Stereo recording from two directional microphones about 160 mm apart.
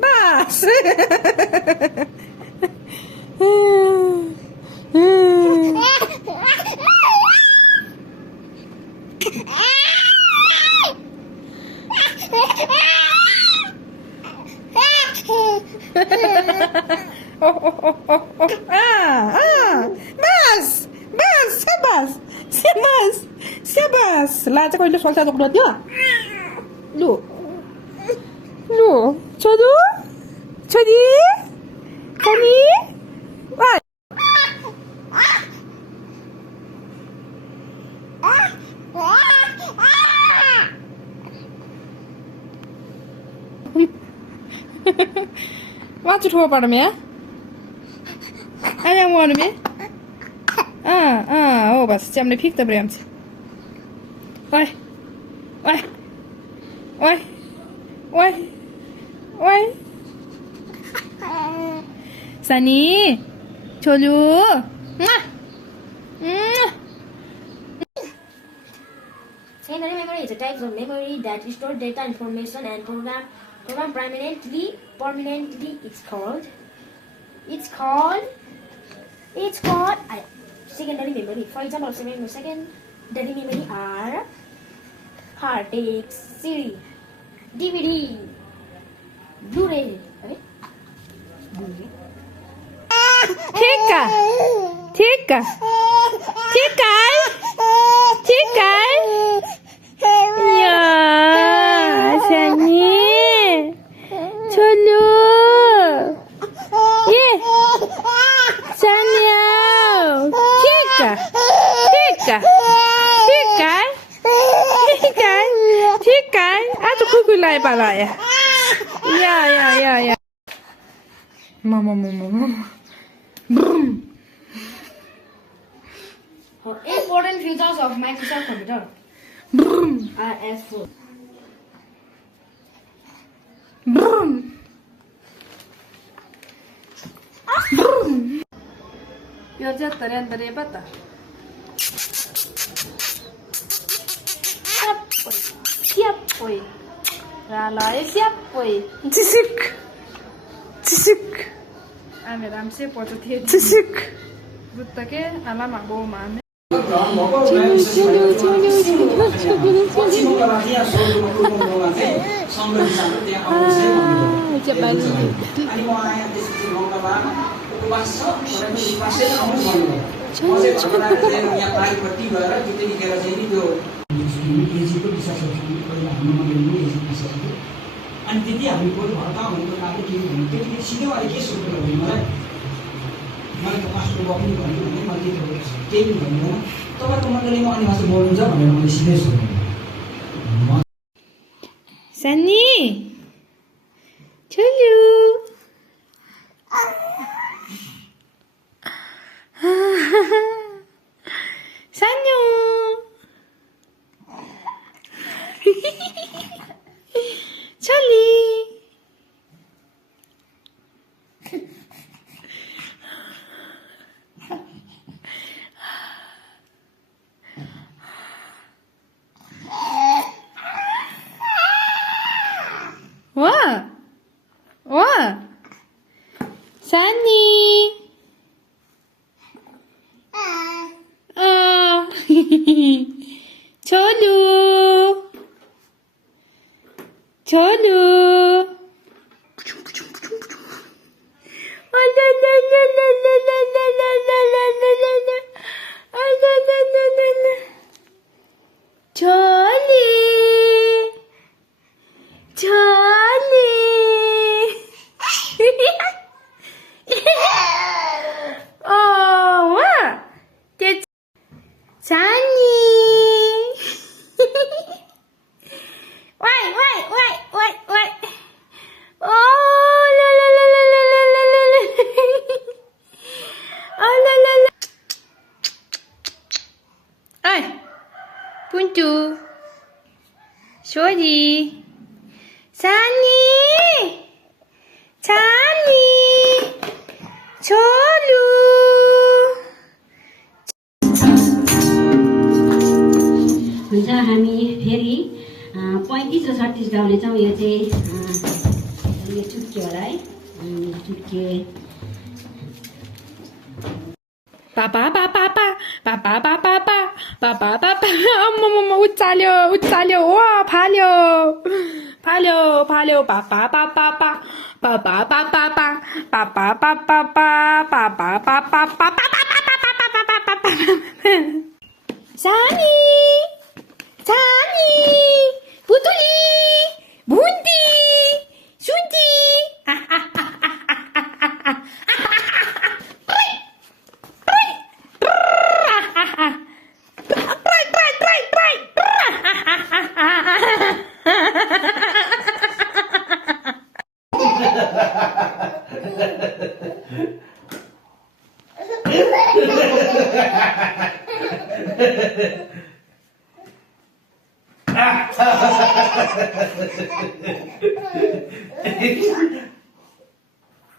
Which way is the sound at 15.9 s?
70° left (ahead or behind).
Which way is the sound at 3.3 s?
35° left (ahead or behind).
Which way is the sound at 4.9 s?
20° left (ahead or behind).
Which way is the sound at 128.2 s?
Centre (ahead or behind).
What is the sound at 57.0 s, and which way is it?
A woman's voice, 40° left (ahead or behind).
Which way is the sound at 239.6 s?
20° left (ahead or behind).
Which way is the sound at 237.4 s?
40° left (ahead or behind).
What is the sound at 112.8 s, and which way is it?
Baby cry, 10° left (ahead or behind).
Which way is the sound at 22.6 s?
45° left (ahead or behind).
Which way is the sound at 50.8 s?
40° left (ahead or behind).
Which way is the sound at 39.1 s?
30° left (ahead or behind).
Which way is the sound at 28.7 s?
30° left (ahead or behind).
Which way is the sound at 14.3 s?
45° left (ahead or behind).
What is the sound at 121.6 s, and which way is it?
A woman's voice, 10° right (ahead or behind).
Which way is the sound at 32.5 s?
10° left (ahead or behind).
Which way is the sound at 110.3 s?
25° left (ahead or behind).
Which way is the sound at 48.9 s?
50° left (ahead or behind).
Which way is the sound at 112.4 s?
20° left (ahead or behind).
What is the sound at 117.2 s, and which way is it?
A woman's voice, 10° right (ahead or behind).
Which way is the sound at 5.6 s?
30° left (ahead or behind).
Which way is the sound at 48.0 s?
30° left (ahead or behind).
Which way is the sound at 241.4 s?
10° left (ahead or behind).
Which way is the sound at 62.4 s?
50° left (ahead or behind).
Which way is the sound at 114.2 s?
15° left (ahead or behind).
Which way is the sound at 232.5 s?
45° left (ahead or behind).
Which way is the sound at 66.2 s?
45° left (ahead or behind).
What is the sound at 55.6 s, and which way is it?
Speech, 45° left (ahead or behind).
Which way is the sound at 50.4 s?
30° left (ahead or behind).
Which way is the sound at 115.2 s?
Centre (ahead or behind).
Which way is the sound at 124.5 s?
Centre (ahead or behind).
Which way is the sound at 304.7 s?
30° left (ahead or behind).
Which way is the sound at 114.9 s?
20° left (ahead or behind).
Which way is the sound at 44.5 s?
35° left (ahead or behind).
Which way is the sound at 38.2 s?
30° left (ahead or behind).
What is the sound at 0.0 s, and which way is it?
Speech, 65° left (ahead or behind).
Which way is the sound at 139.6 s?
15° left (ahead or behind).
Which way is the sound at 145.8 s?
10° left (ahead or behind).